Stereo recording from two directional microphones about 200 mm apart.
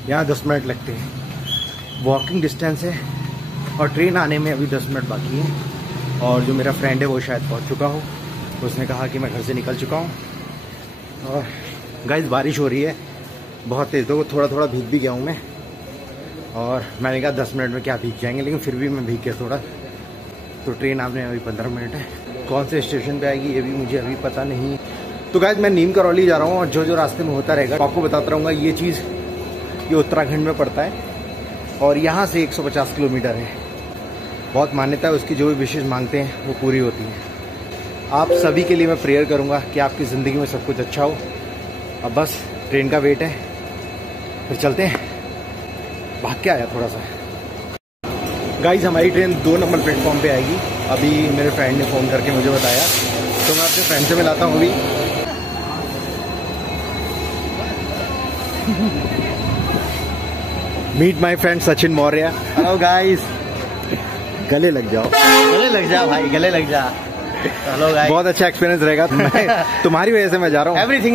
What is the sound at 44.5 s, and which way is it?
A man's voice, 5° right (ahead or behind).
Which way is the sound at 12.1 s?
5° right (ahead or behind).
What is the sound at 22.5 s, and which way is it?
Speech, 5° right (ahead or behind).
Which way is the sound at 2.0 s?
5° right (ahead or behind).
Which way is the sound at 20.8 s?
5° right (ahead or behind).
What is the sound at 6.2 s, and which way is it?
Speech, 5° right (ahead or behind).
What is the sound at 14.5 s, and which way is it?
A man's voice, 15° left (ahead or behind).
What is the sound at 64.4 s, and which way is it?
Speech, 15° right (ahead or behind).